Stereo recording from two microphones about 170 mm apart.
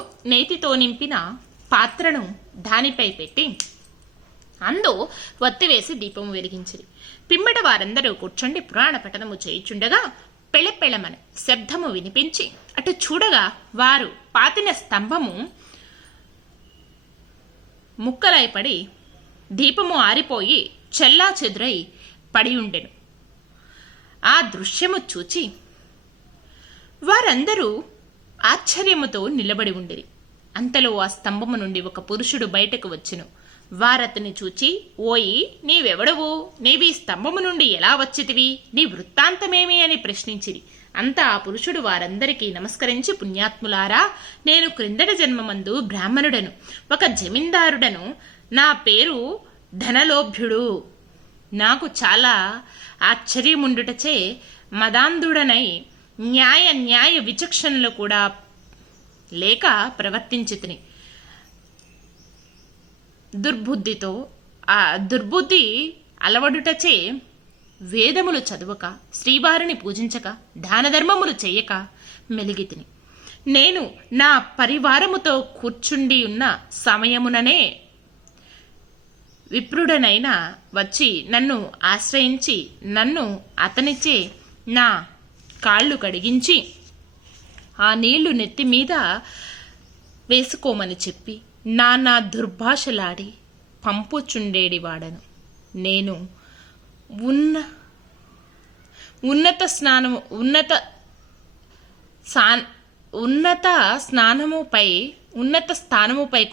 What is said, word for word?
నేతితో నింపిన పాత్రను దానిపై పెట్టి అందు వత్తివేసి దీపము వెలిగించిరి. పిమ్మట వారందరూ కూర్చుండి పురాణ పఠనము చేయుచుండగా పెళపెళమని శబ్దము వినిపించి అటు చూడగా వారు పాతిన స్తంభము ముక్కలైపడి దీపము ఆరిపోయి చెల్లా చెదురై పడి ఉండెను. ఆ దృశ్యము చూచి వారందరూ ఆశ్చర్యముతో నిలబడి ఉండిరి. అంతలో ఆ స్తంభము నుండి ఒక పురుషుడు బయటకు వచ్చెను. వారతని చూచి, ఓయి, నీవెవడవు? నీవి స్తంభము నుండి ఎలా వచ్చితివి? నీ వృత్తాంతమేమి అని ప్రశ్నించిరి. అంతా ఆ పురుషుడు వారందరికీ నమస్కరించి, పుణ్యాత్ములారా, నేను క్రిందటి జన్మమందు బ్రాహ్మణుడను, ఒక జమీందారుడను. నా పేరు ధనలోభ్యుడు. నాకు చాలా ఆశ్చర్యముండుటచే మదాంధుడనై న్యాయ న్యాయ విచక్షణలు కూడా లేక ప్రవర్తించితిని. దుర్బుద్ధితో ఆ దుర్బుద్ధి అలవడుటచే వేదములు చదువక, శ్రీవారిని పూజించక, దానధర్మములు చేయక మెలిగితిని. నేను నా పరివారముతో కూర్చుండి ఉన్న సమయముననే విప్రుడనైనా వచ్చి నన్ను ఆశ్రయించి నన్ను అతనిచే నా కాళ్ళు కడిగించి ఆ నీళ్లు నెత్తి మీద వేసుకోమని చెప్పి నానా దుర్భాషలాడి పంపుచుండేడివాడను. నేను ఉన్న ఉన్నత స్నానము ఉన్నత సా ఉన్నత స్నానముపై ఉన్నత స్థానముపై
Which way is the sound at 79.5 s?
15° left (ahead or behind).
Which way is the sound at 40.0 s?
10° left (ahead or behind).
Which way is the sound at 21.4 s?
20° left (ahead or behind).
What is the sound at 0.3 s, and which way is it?
A woman's voice, 20° left (ahead or behind).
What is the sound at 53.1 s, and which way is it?
Speech, 10° right (ahead or behind).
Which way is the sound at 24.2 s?
20° left (ahead or behind).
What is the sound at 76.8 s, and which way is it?
A woman's voice, 20° left (ahead or behind).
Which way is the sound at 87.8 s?
20° left (ahead or behind).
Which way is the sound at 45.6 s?
25° left (ahead or behind).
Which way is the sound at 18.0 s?
20° left (ahead or behind).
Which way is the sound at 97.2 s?
20° left (ahead or behind).